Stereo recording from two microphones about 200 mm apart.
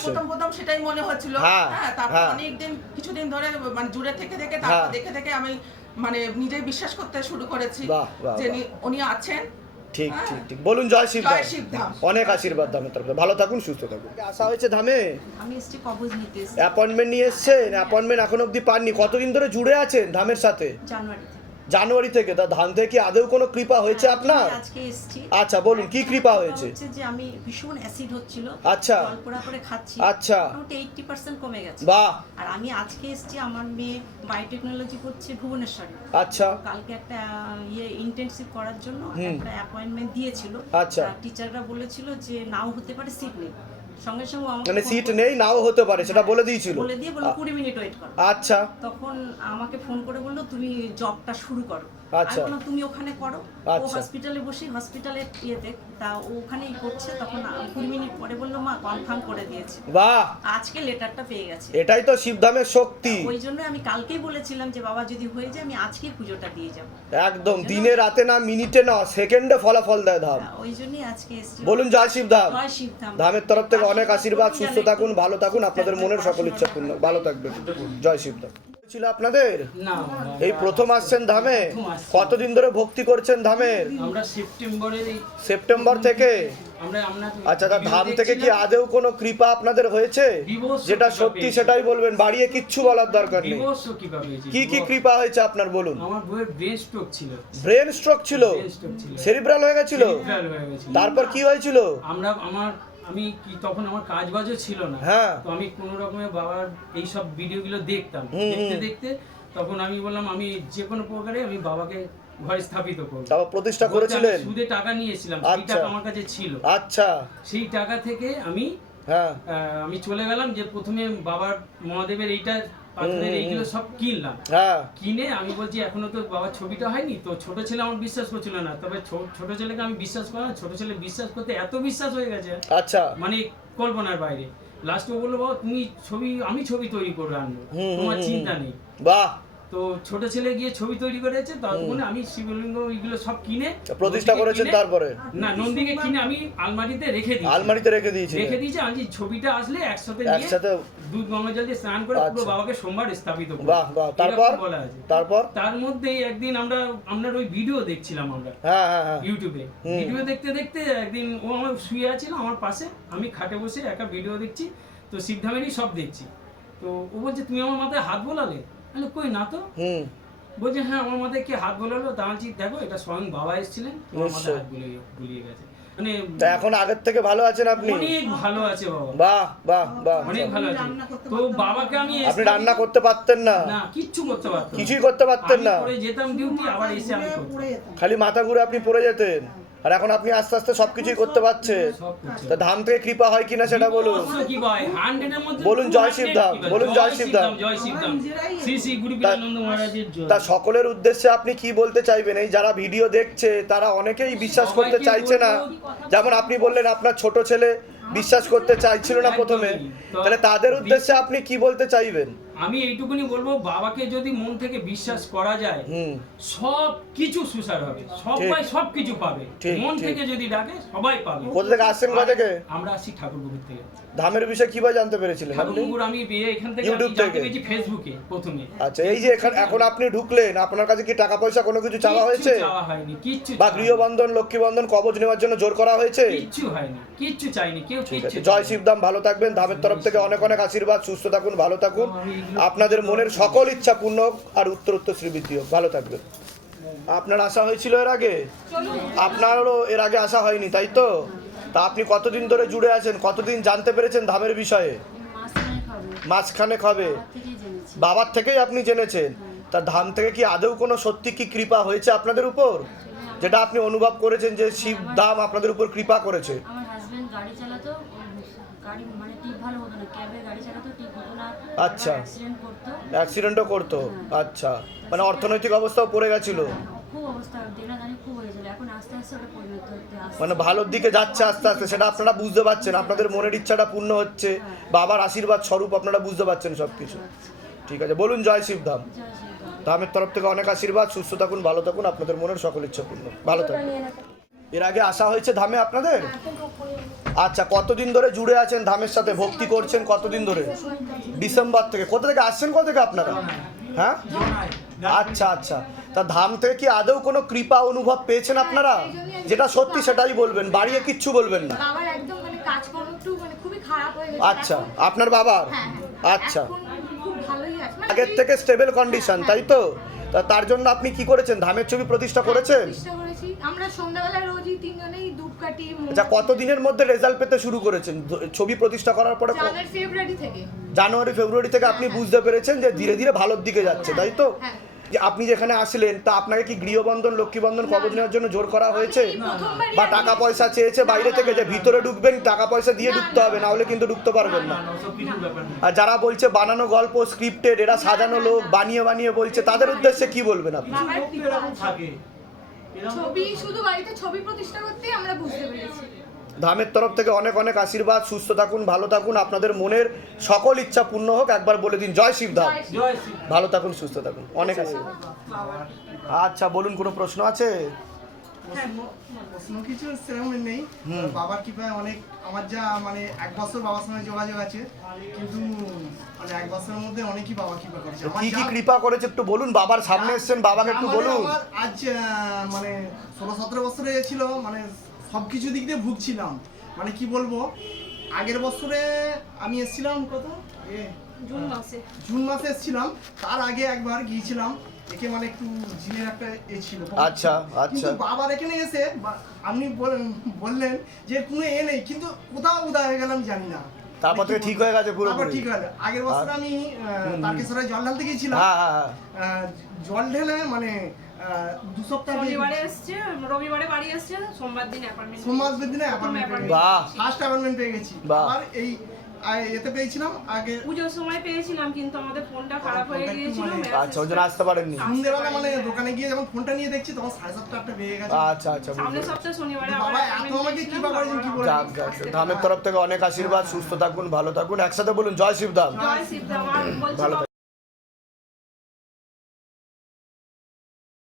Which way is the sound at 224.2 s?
35° right (ahead or behind).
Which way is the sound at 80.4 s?
40° right (ahead or behind).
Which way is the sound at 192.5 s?
35° right (ahead or behind).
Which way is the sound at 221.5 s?
35° right (ahead or behind).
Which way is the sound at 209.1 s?
35° right (ahead or behind).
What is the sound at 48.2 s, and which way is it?
A man's voice, 35° right (ahead or behind).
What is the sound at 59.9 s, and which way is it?
A man's voice, 35° right (ahead or behind).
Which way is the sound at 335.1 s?
35° right (ahead or behind).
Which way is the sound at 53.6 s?
35° right (ahead or behind).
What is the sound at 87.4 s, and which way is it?
A man's voice, 35° right (ahead or behind).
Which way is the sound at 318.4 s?
40° right (ahead or behind).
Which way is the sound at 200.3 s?
35° right (ahead or behind).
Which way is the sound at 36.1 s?
35° right (ahead or behind).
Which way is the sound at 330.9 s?
35° right (ahead or behind).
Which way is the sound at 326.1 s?
35° right (ahead or behind).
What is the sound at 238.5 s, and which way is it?
A man's voice, 30° right (ahead or behind).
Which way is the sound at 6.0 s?
5° right (ahead or behind).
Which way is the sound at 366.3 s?
45° right (ahead or behind).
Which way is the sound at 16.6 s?
40° right (ahead or behind).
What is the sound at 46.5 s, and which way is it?
A man's voice, 35° right (ahead or behind).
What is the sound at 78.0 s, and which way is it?
A man's voice, 35° right (ahead or behind).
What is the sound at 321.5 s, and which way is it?
A man's voice, 45° right (ahead or behind).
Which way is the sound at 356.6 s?
40° right (ahead or behind).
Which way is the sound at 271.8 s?
35° right (ahead or behind).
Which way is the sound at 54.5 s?
15° right (ahead or behind).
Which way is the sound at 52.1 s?
35° right (ahead or behind).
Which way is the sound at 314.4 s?
35° right (ahead or behind).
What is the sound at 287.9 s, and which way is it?
A man's voice, 35° right (ahead or behind).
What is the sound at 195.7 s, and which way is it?
Speech, 35° right (ahead or behind).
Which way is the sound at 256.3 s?
35° right (ahead or behind).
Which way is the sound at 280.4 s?
35° right (ahead or behind).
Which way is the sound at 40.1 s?
15° right (ahead or behind).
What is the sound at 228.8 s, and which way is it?
A man's voice, 35° right (ahead or behind).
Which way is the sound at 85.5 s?
40° right (ahead or behind).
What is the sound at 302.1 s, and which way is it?
A man's voice, 35° right (ahead or behind).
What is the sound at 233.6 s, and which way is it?
A man's voice, 35° right (ahead or behind).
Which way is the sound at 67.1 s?
35° right (ahead or behind).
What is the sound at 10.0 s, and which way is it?
Speech, 35° right (ahead or behind).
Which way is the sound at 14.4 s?
90° right.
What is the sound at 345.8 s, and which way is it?
A man's voice, 35° right (ahead or behind).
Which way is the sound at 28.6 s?
35° right (ahead or behind).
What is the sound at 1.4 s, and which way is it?
Speech, 40° right (ahead or behind).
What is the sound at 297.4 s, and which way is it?
A man's voice, 35° right (ahead or behind).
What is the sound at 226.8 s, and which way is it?
A man's voice, 30° right (ahead or behind).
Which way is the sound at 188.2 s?
30° right (ahead or behind).